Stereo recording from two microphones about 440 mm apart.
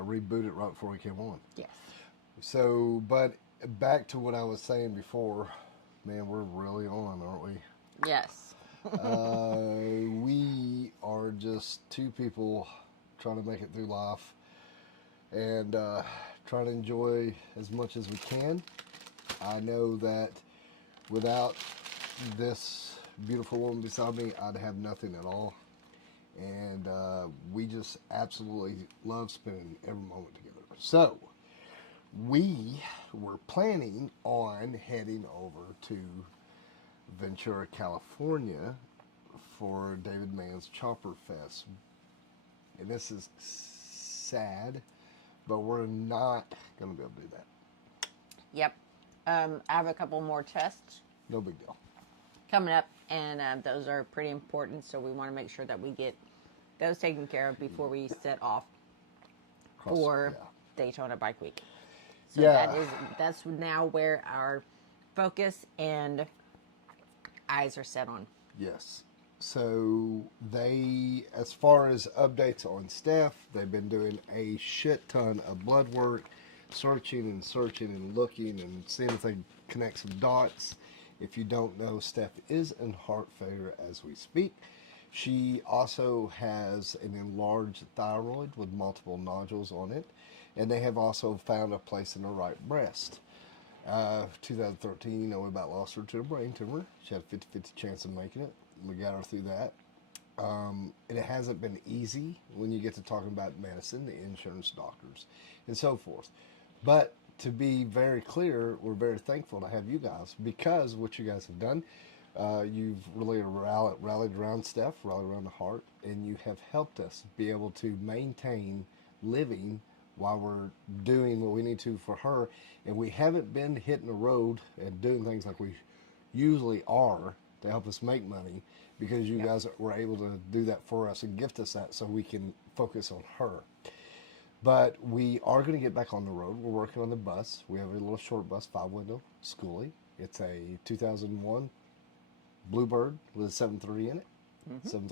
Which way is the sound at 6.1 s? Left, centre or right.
Left.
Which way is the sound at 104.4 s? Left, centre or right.
Left.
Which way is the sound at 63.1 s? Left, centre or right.
Right.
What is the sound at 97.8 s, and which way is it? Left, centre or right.
Speech, left.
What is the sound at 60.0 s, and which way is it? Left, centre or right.
Speech, right.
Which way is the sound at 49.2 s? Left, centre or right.
Right.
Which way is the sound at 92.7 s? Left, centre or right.
Left.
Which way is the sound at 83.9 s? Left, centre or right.
Left.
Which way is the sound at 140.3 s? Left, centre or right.
Left.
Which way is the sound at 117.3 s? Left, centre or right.
Left.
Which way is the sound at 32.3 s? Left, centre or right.
Left.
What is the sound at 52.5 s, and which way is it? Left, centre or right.
Speech, right.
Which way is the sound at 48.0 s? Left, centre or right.
Left.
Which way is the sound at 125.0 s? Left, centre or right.
Left.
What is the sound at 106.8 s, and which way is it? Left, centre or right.
Speech, left.